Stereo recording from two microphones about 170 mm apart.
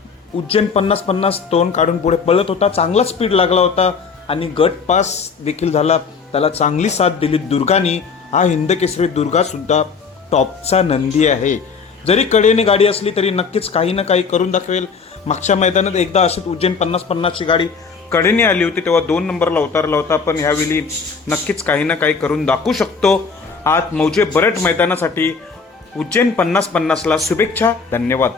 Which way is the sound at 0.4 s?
35° left (ahead or behind).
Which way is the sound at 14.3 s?
45° left (ahead or behind).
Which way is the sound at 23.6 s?
15° left (ahead or behind).